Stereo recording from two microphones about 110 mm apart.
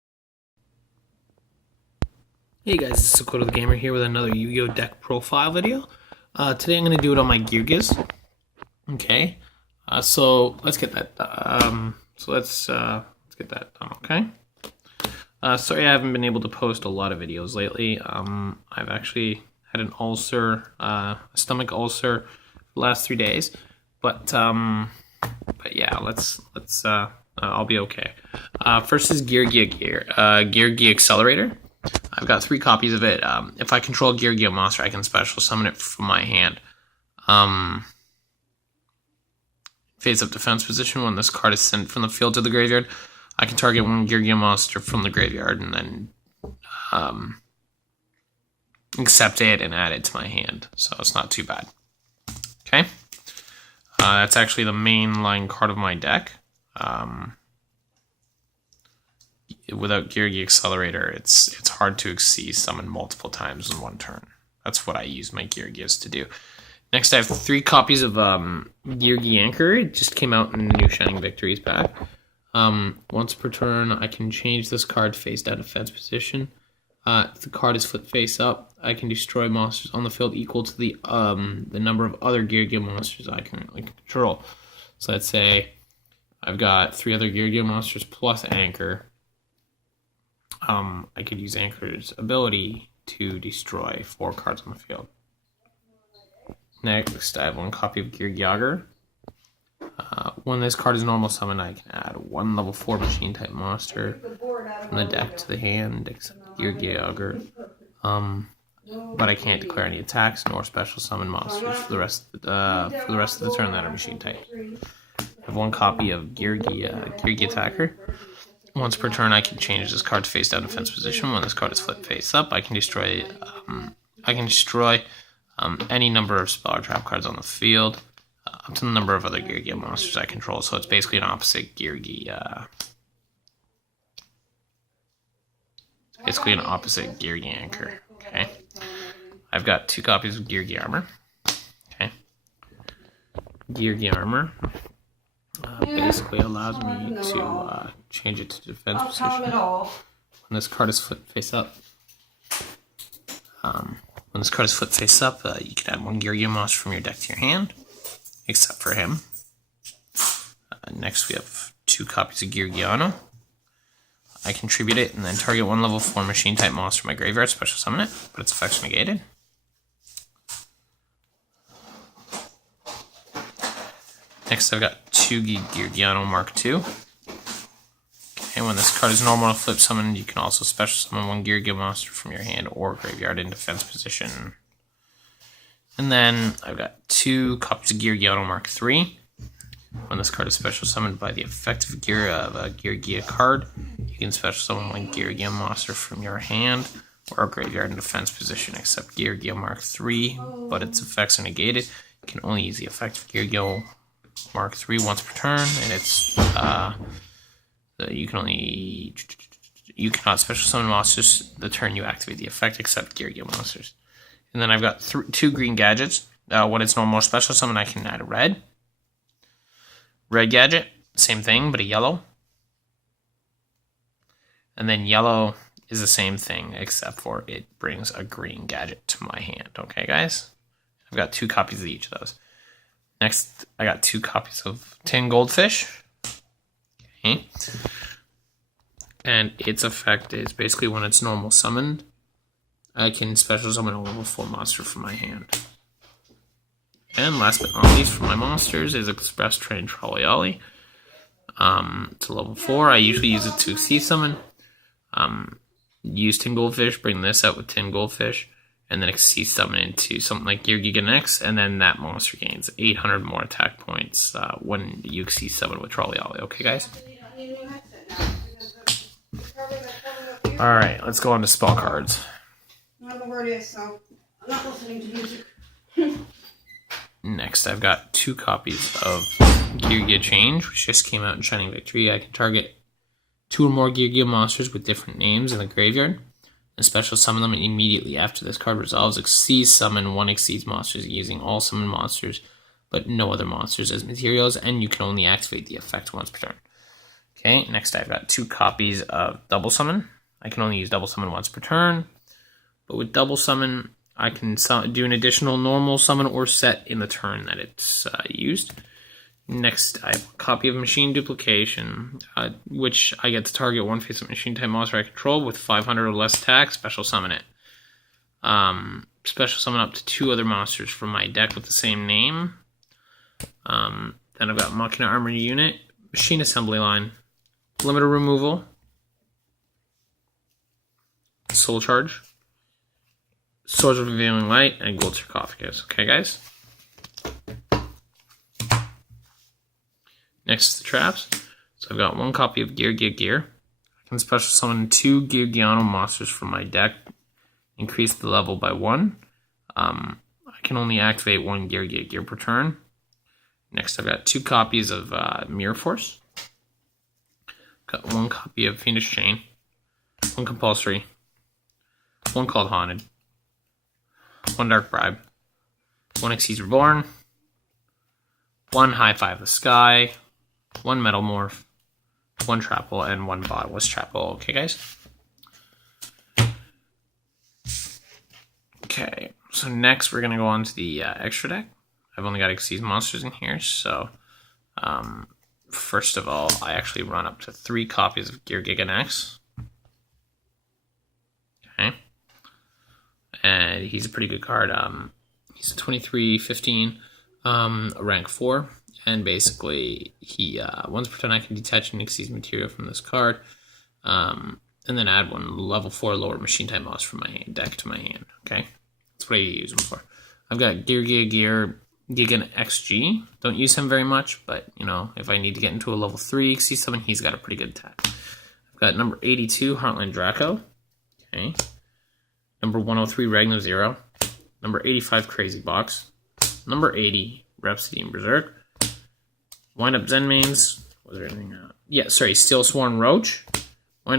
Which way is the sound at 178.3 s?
10° left (ahead or behind).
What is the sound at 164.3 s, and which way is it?
Speech, 5° left (ahead or behind).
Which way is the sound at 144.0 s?
20° left (ahead or behind).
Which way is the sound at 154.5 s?
25° left (ahead or behind).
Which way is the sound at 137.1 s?
15° left (ahead or behind).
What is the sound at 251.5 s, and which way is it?
Speech, 15° left (ahead or behind).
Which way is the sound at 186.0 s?
5° left (ahead or behind).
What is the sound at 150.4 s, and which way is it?
Speech, 40° left (ahead or behind).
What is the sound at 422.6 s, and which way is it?
Speech, 25° left (ahead or behind).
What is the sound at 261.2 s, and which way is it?
Speech, 25° left (ahead or behind).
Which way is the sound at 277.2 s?
10° left (ahead or behind).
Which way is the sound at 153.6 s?
40° left (ahead or behind).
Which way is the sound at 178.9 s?
10° left (ahead or behind).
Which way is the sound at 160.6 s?
5° left (ahead or behind).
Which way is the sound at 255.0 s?
20° left (ahead or behind).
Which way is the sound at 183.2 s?
5° left (ahead or behind).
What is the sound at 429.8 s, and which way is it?
Speech, 25° left (ahead or behind).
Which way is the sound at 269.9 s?
15° left (ahead or behind).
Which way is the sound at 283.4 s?
55° left (ahead or behind).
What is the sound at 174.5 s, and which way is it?
Speech, 5° left (ahead or behind).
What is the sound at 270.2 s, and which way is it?
Speech, 25° left (ahead or behind).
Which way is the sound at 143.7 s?
30° left (ahead or behind).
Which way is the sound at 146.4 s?
30° left (ahead or behind).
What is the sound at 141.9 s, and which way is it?
Pig, 20° left (ahead or behind).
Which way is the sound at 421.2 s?
30° left (ahead or behind).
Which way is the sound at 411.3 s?
30° left (ahead or behind).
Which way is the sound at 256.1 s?
20° left (ahead or behind).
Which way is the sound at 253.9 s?
25° left (ahead or behind).